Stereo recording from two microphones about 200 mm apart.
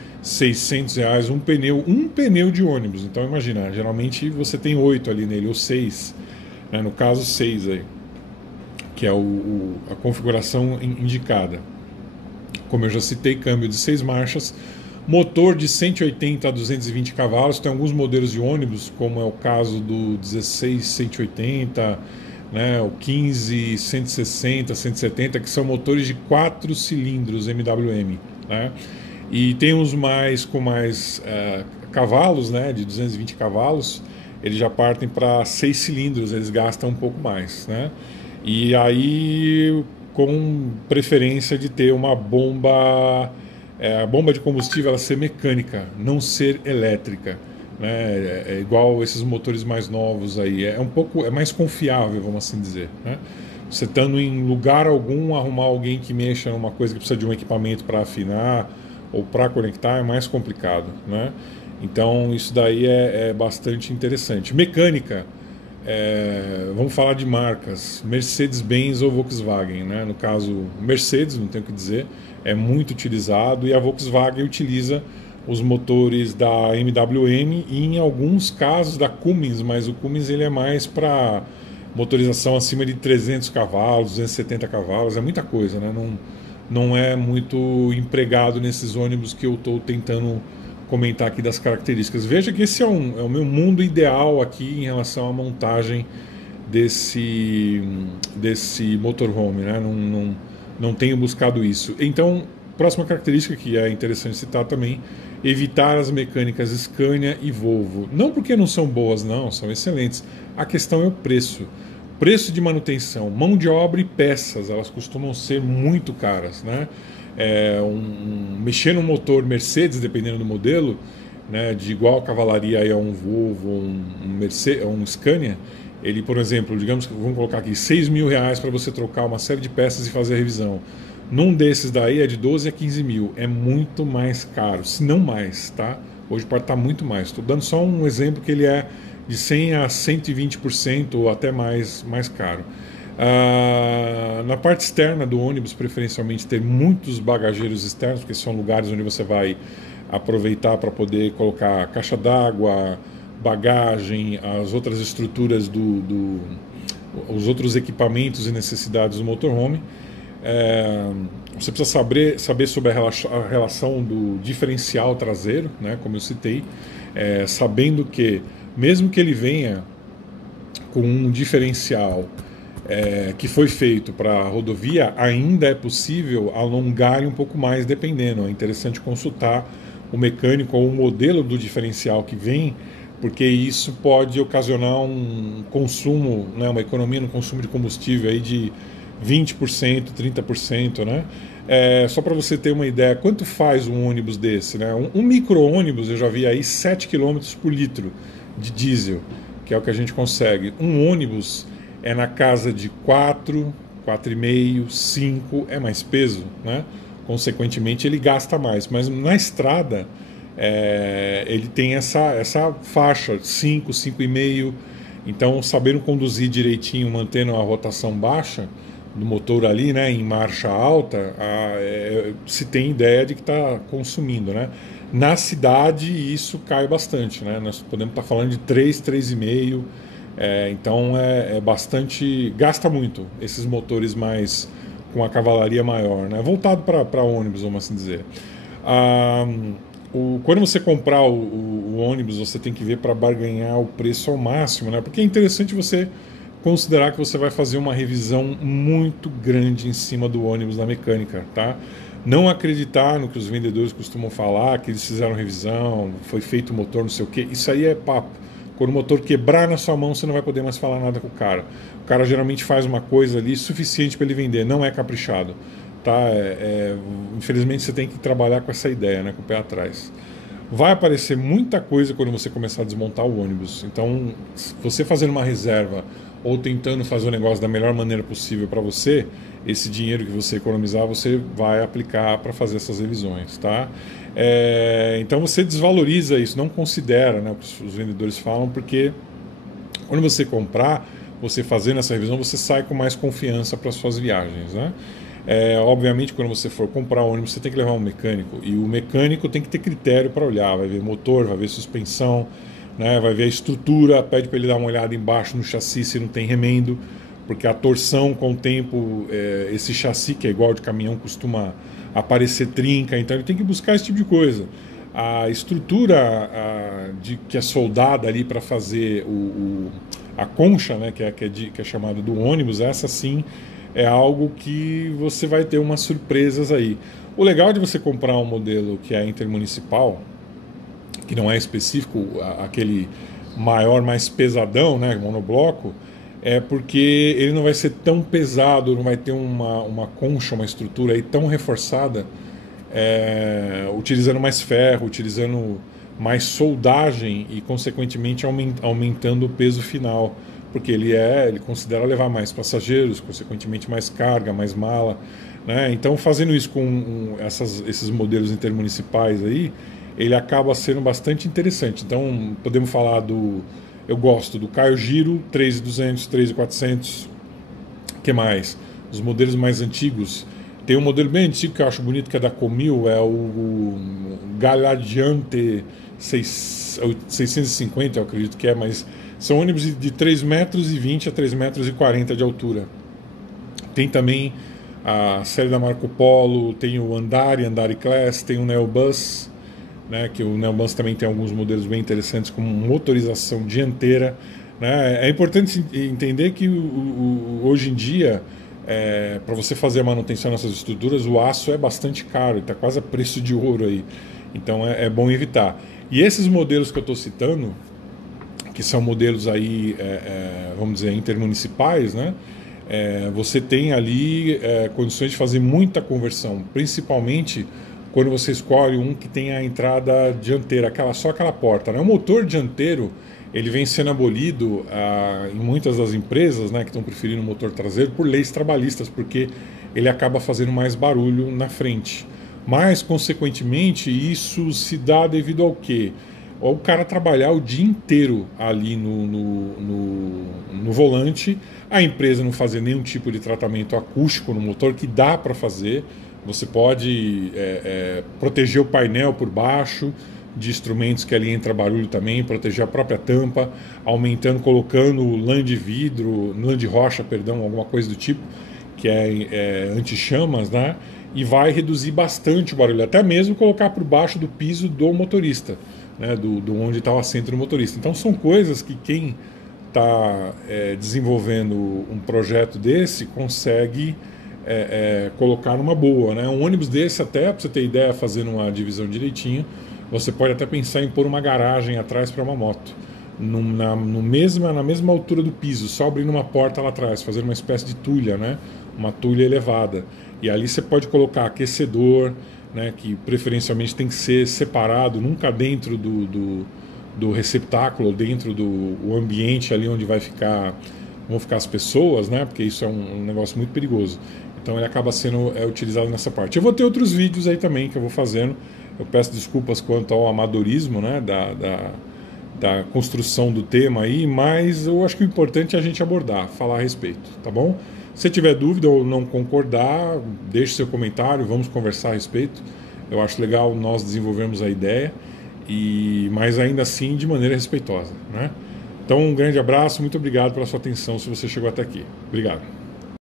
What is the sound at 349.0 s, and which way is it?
Speech, 60° left (ahead or behind).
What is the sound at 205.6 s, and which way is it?
Speech, 45° left (ahead or behind).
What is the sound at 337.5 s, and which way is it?
Speech, 30° left (ahead or behind).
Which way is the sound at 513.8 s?
50° left (ahead or behind).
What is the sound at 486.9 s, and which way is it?
Speech, 30° left (ahead or behind).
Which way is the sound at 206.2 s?
30° left (ahead or behind).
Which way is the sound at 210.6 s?
60° left (ahead or behind).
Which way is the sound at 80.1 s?
60° left (ahead or behind).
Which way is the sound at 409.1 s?
60° left (ahead or behind).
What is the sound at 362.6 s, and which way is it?
A man's voice, 30° left (ahead or behind).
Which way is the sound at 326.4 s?
30° left (ahead or behind).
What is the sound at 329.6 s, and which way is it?
Speech, 35° left (ahead or behind).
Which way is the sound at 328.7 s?
60° left (ahead or behind).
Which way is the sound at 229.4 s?
60° left (ahead or behind).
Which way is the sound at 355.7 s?
55° left (ahead or behind).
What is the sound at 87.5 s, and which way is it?
Speech, 35° left (ahead or behind).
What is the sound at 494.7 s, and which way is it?
Speech, 35° left (ahead or behind).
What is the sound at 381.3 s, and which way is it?
Speech, 45° left (ahead or behind).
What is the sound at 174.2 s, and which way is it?
Speech, 55° left (ahead or behind).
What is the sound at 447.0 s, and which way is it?
A man's voice, 65° left (ahead or behind).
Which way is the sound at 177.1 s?
60° left (ahead or behind).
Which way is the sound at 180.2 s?
60° left (ahead or behind).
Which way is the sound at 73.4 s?
60° left (ahead or behind).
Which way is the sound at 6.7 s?
35° left (ahead or behind).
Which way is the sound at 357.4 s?
30° left (ahead or behind).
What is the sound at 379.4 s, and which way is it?
Speech, 35° left (ahead or behind).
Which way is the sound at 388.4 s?
50° left (ahead or behind).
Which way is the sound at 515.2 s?
45° left (ahead or behind).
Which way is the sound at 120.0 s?
65° left (ahead or behind).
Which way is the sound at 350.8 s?
60° left (ahead or behind).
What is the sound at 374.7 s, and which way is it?
Speech, 65° left (ahead or behind).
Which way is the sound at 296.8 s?
45° left (ahead or behind).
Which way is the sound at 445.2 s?
55° left (ahead or behind).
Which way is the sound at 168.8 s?
65° left (ahead or behind).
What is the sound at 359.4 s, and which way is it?
Speech, 65° left (ahead or behind).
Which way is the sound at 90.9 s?
50° left (ahead or behind).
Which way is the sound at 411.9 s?
55° left (ahead or behind).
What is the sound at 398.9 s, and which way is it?
A man's voice, 55° left (ahead or behind).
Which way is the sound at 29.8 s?
30° left (ahead or behind).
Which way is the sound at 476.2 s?
30° left (ahead or behind).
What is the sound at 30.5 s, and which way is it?
A man's voice, 55° left (ahead or behind).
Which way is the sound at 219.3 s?
65° left (ahead or behind).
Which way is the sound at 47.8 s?
40° left (ahead or behind).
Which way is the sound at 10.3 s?
35° left (ahead or behind).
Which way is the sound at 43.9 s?
35° left (ahead or behind).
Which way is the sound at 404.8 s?
60° left (ahead or behind).